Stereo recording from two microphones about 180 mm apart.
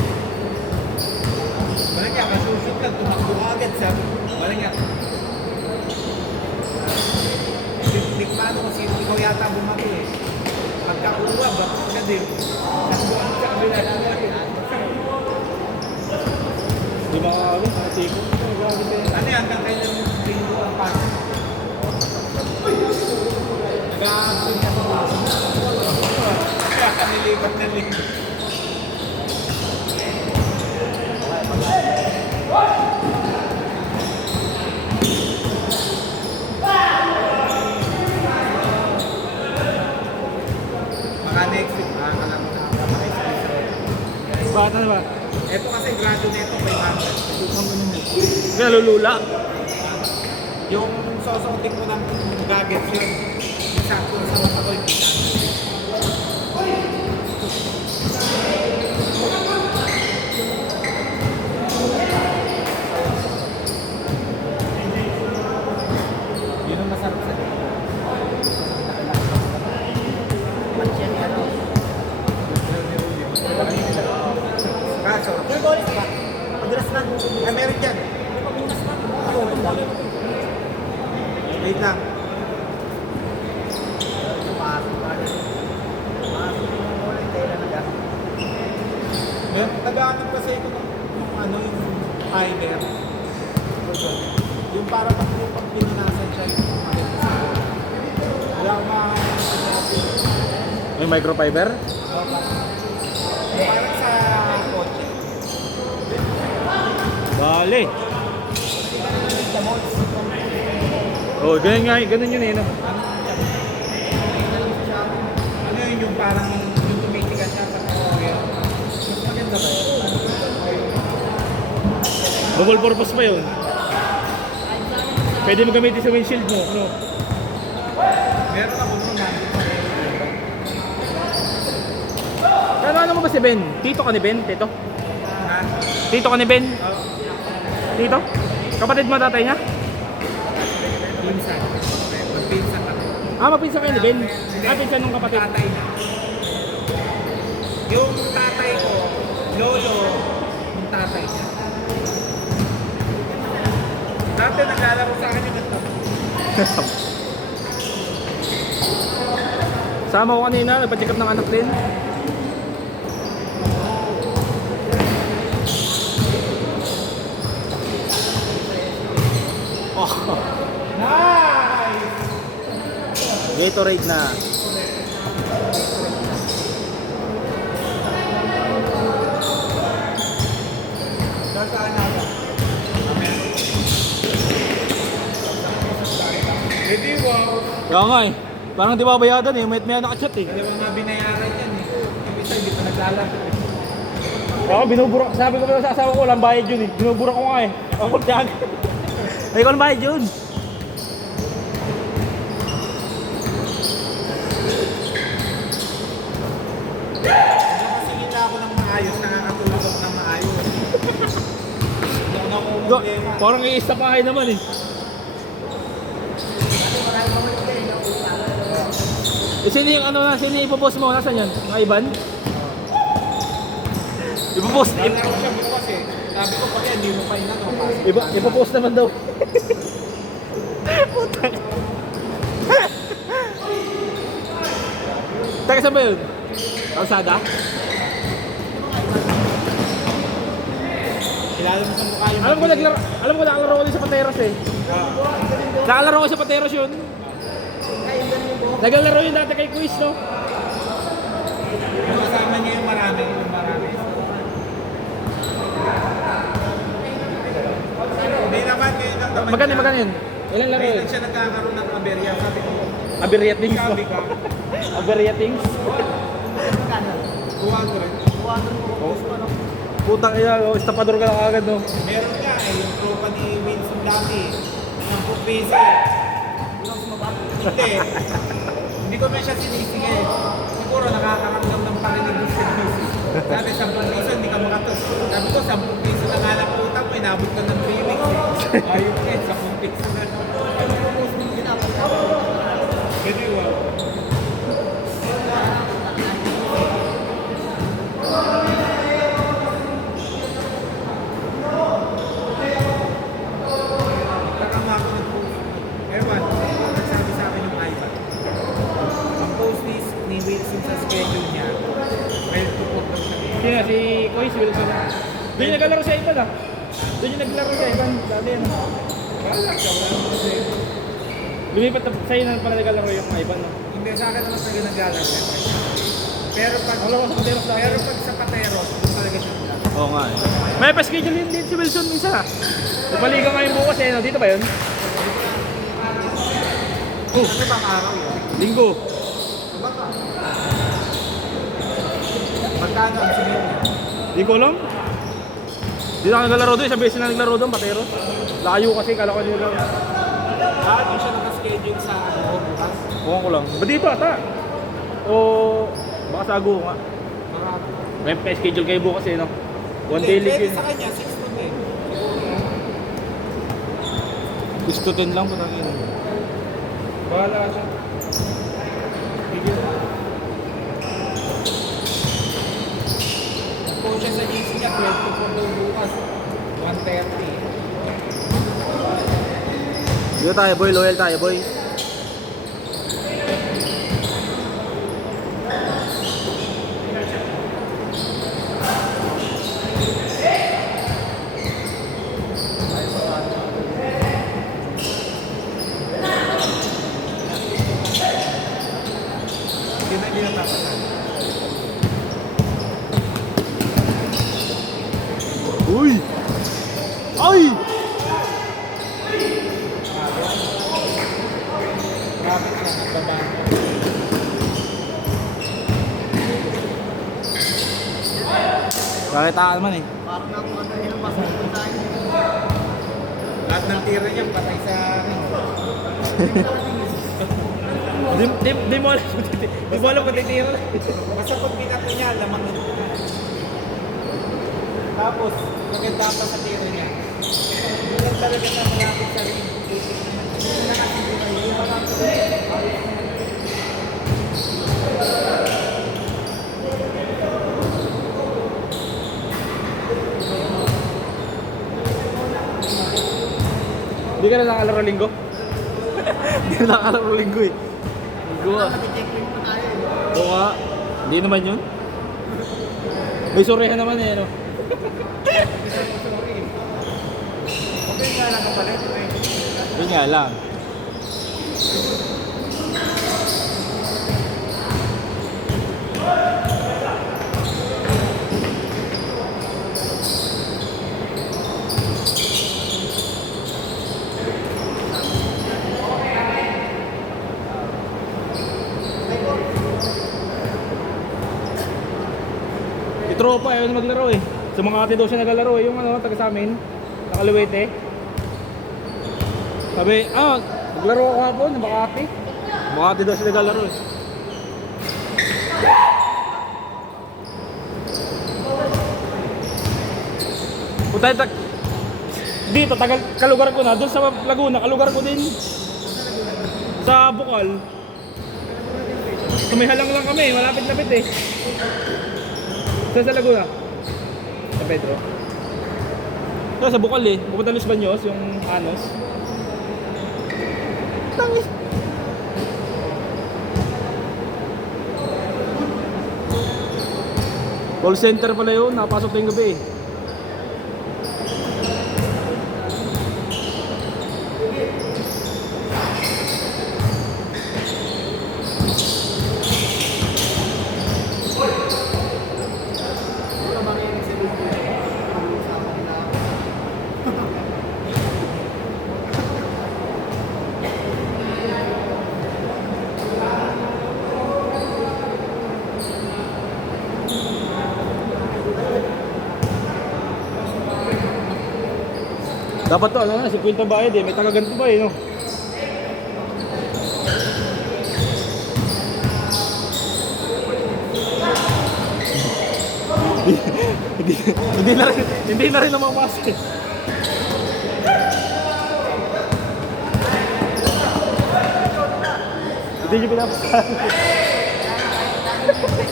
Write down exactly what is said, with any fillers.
Paling ya kasusok lang, tumakbo agad sa paling ya. Tikmano kung sino ikaw yata bumaki eh. Pagkakuha, bakit ka din? Nagbuhan sa kabila lang eh. Di ba ka kami? Nakasiko? Ano yan? Hanggang kailan yung tingin ang pass? Nag-aabsun ka sa pass. Kaya kami lipat na lipat. Maka next week, makakalang na bata na ba? Ito kasi grado na ito, may hundred. Nalulula? Yung sosotik mo ng gadgets yun. Sakto sa mga ko yung kita. Yun ang masarap sa dito. Kaso, may bolis ba? Madalas na. Ay, meron dyan. May pabunas na. Ako, wait lang. Nag-aanap kasi ito ng ano, yung timer. Yung para pag pinanasan siya yung maganda sa bola. Wala akong makakita. May microfiber? Oo. Parang sa kotse. Bale. Oh, ganun nga, ganun yun eh, no? Ano yun yung parang yung tumitigan siya pag mas maganda ba yun? Double purpose pa yun. Pwede mo gamitin sa windshield mo, no? Meron ako nung gamit. Pero ano mo ba si Ben? Tito ka ni Ben? Tito? Ha? Tito ka ni Ben? Oo. Tito? Kapatid mo tatay niya? Pinsan. Magpinsan kami. Ah, magpinsan kayo ni Ben? Ah, pinsan nung kapatid? Tatay na. Yung tatay ko, lolo, yung tatay niya. Dati naglalaro sa akin yung ito. Sama ko kanina, nagpa-check up ng anak din. Oh. Nice! Gatorade na. Kaya nga eh. Parang di ba bayadan eh. May may nakachat eh. Hindi mo nga binayaran yan eh. Yung isa hindi pa naglalaro eh. Ako binubura. Sabi ko sa asawa ko, walang bayad yun eh. Binubura ko nga eh. Ako tiyag. Ay ko lang bayad yun. Nakasingit ako ng maayos. Nakakatulog ako ng maayos. Parang iisa pahay naman eh. E sino yung ano na, sino yung ipopost mo? Nasaan yan? Mga Iban? Ipopost? Lala ko siya bukas eh. Sabi ko pati hindi mo pa inano. Iba, ipopost naman daw. Putak. Taka saan ba yun? Kalsada? Kilala mo sa mukha yung... Alam ko naglaro, alam ko nakalaro ko din sa Pateros eh. Nakalaro ko sa Pateros yun. Nagalaro yun dati kay Quiz, no? Kasama niya yung marami, yung marami. Hindi naman ngayon ang naman. Magkano, magkano yun? Ilan laro yun? Ngayon siya nagkakaroon ng aberya, sabi ko. Aberya things, no? Aberya things? Magkano? two hundred. two hundred mo. Putang ina, estapador ka lang agad, no? Meron nga eh, yung tropa ni Winston dati. Ang pupisa eh. Hindi. Hindi ko man siya sinisige. Siguro nakakaramdam ng parinig sa business. Sabi, sampung piso, hindi ka makatos. Sabi ko, sampung piso na nga lang utang mo, inabot ka ng three weeks. Ayun eh, sampung piso na. Pwede wow. Sa schedule niya, well to put daw siya. Sino? Si Koy, si Wilson. Doon yung naglalaro sa iba na. Doon yung naglaro siya, Ivan, dati ano. Wala siya, wala kasi. Lumipat na sa'yo na pala naglalaro yung Ivan, no? Hindi, sa akin naman talaga naglalaro siya. Pero pag, pero pag sa Pateros, talaga siya naglalaro. Oo nga eh. May pa-schedule din din si Wilson minsan ah. Nagpaliga ngayon bukas eh, no? Dito ba yun? Oh. Ano bang araw yun? Linggo. Diba ka? Magkano ang sige niya? Di ko alam. Di na naglalaro doon, isang beses na naglalaro doon, Pateros. Layo kasi, kala ko nila. Bakit yung siya nakaschedule sa ano, bukas? Bukan ko lang. Ba dito ata? O baka sa Ago nga. May pa-schedule kayo bukas eh, no? One day league yun. Sa kanya, six to ten. six to ten lang po tayo. Bahala siya. Kung siya sa G C niya, twelve to four bukas. one thirty. Dito tayo boy, loyal tayo boy. Uy! Ay! Pakita ka naman eh. Parang ako ano yung pasok tayo. Lahat ng tira niya patay sa akin. Di, di, di mo alam kung titira. Di mo alam kung titira. Basta pag binato niya, lamang na. Tapos, maganda pa sa tira niya. Hindi talaga na malapit sa ring. Hindi na kasi hindi na yung malapit sa ring. Hindi ka na nakalaro linggo? Hindi na nakalaro linggo eh. Linggo ah. Oo nga. Hindi naman yun. May surihan naman eh ano. Okay nga lang kapalit. Okay nga lang. Tropa ayaw na maglaro eh. Sa mga ate daw siya naglalaro eh. Yung ano, taga sa amin, nakaluwete. Sabi, ah, maglaro ako hapon, Makati. Makati daw siya naglalaro eh. Punta tayo, dito, tagal, kalugar ko na. Doon sa Laguna, kalugar ko din. Sa Bukal. Tumihalang lang kami, malapit-lapit eh. Saan sa Laguna? Sa Pedro? Ito sa Bukal eh. Pupunta Los Baños, yung Anos. Tangis! Call center pala yun. Nakapasok tayong gabi eh. Dapat to ano na, si Quinta bayad eh, may taga-ganto pa eh, no? hindi, hindi na rin, hindi na rin namamas eh. Hindi nyo pinapasahan.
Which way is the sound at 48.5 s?
5° right (ahead or behind).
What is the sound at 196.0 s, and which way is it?
Speech, 10° left (ahead or behind).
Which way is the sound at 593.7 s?
10° left (ahead or behind).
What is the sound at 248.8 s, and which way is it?
A man's voice, 30° right (ahead or behind).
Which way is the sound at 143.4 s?
25° right (ahead or behind).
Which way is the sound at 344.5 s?
50° right (ahead or behind).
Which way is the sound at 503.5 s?
20° left (ahead or behind).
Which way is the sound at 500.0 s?
40° left (ahead or behind).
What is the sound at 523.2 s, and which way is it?
Speech, 50° right (ahead or behind).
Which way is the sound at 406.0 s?
20° right (ahead or behind).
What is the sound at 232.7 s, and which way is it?
Bow-wow, 20° right (ahead or behind).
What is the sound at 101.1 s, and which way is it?
Speech, 20° left (ahead or behind).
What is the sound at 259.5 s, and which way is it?
Speech, 10° right (ahead or behind).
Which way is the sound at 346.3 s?
10° right (ahead or behind).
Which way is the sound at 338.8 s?
55° right (ahead or behind).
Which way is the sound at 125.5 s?
50° right (ahead or behind).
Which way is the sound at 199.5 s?
15° left (ahead or behind).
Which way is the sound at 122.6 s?
45° right (ahead or behind).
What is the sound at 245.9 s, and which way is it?
Speech, 15° right (ahead or behind).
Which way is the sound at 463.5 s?
30° right (ahead or behind).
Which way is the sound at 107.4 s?
45° left (ahead or behind).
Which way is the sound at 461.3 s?
25° right (ahead or behind).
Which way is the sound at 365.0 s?
35° right (ahead or behind).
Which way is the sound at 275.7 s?
40° right (ahead or behind).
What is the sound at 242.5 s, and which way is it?
Speech, 35° left (ahead or behind).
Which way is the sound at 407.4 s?
20° right (ahead or behind).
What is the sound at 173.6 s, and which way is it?
Speech, 20° right (ahead or behind).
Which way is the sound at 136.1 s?
Centre (ahead or behind).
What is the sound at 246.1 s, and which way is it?
A man's voice, 30° right (ahead or behind).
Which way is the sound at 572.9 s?
20° left (ahead or behind).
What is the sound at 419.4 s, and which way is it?
Speech, 20° left (ahead or behind).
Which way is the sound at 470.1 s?
25° right (ahead or behind).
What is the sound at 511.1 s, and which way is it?
Speech, 5° left (ahead or behind).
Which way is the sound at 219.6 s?
20° right (ahead or behind).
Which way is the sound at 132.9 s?
20° left (ahead or behind).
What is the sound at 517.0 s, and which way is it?
Speech, 40° right (ahead or behind).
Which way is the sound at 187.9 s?
25° right (ahead or behind).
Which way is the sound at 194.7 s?
10° left (ahead or behind).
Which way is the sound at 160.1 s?
20° left (ahead or behind).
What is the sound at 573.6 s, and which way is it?
Speech, 35° left (ahead or behind).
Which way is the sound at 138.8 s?
10° right (ahead or behind).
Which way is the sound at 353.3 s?
20° left (ahead or behind).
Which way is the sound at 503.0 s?
30° left (ahead or behind).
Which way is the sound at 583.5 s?
40° left (ahead or behind).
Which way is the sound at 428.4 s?
55° right (ahead or behind).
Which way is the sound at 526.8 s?
35° right (ahead or behind).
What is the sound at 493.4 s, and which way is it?
Speech, 35° left (ahead or behind).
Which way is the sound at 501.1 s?
20° left (ahead or behind).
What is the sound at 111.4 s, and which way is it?
Speech, centre (ahead or behind).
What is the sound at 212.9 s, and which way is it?
Speech, 25° right (ahead or behind).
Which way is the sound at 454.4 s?
30° left (ahead or behind).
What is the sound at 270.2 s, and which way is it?
Speech, 10° left (ahead or behind).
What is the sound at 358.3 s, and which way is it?
Speech, 5° left (ahead or behind).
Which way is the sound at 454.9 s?
5° left (ahead or behind).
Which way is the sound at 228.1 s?
20° left (ahead or behind).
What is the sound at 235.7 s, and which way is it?
Speech, 25° right (ahead or behind).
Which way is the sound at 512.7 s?
15° right (ahead or behind).